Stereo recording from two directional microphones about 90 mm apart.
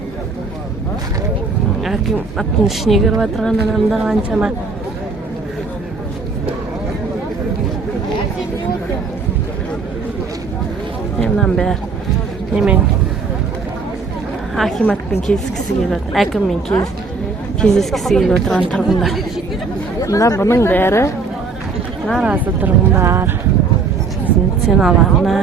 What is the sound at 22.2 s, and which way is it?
Speech, 15° right (ahead or behind).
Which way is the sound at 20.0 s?
40° left (ahead or behind).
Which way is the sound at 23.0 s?
30° right (ahead or behind).